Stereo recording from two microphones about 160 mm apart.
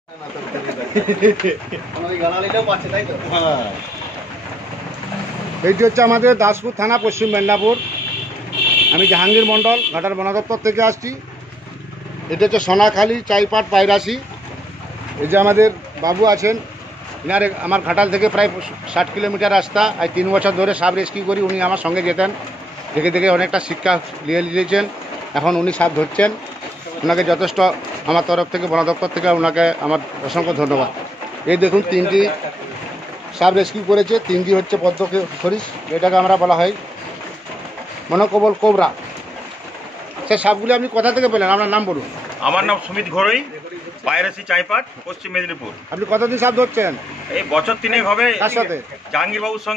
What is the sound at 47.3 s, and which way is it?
Speech, 5° right (ahead or behind).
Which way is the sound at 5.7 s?
20° right (ahead or behind).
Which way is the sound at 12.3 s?
5° left (ahead or behind).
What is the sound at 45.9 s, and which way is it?
A man's voice, 15° right (ahead or behind).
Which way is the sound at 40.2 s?
5° right (ahead or behind).